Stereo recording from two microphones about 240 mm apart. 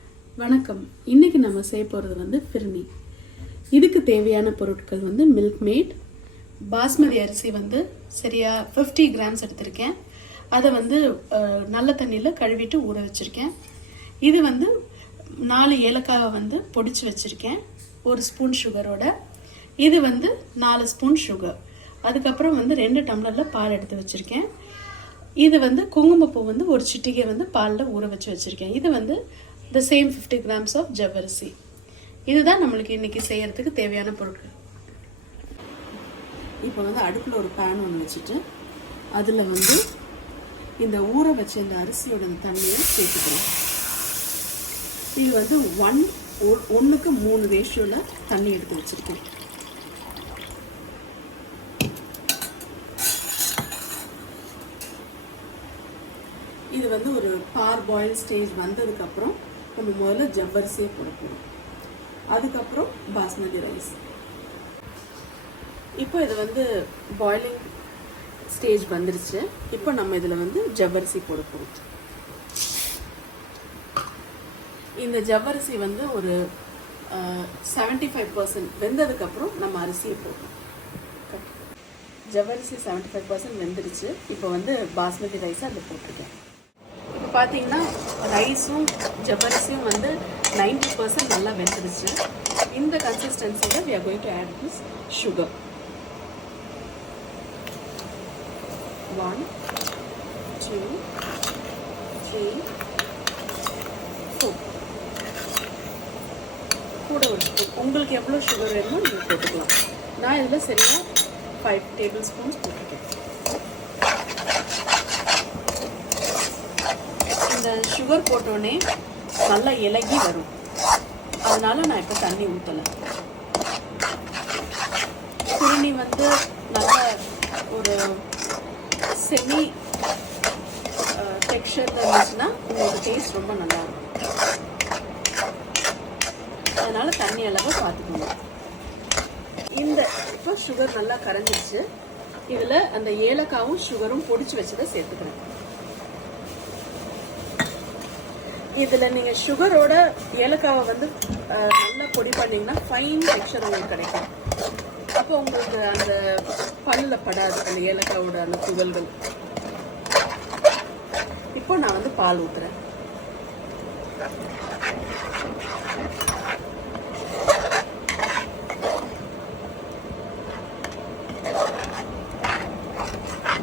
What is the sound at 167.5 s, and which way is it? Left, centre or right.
Stir, centre.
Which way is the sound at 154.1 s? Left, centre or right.
Centre.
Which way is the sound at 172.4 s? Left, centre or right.
Centre.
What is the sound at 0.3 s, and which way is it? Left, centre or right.
A woman's voice, right.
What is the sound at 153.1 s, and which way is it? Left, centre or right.
Speech, centre.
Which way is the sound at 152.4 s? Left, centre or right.
Centre.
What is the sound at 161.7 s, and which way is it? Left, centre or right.
A woman's voice, centre.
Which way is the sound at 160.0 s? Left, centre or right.
Centre.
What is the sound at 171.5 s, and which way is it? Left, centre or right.
Filing, centre.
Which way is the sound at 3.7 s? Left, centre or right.
Right.